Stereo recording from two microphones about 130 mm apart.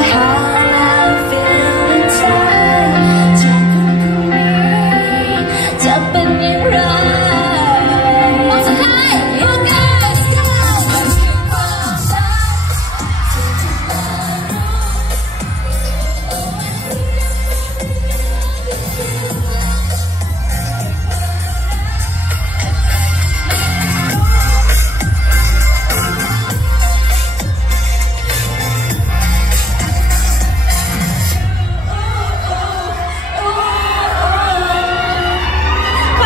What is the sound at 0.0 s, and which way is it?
Music, 40° right (ahead or behind).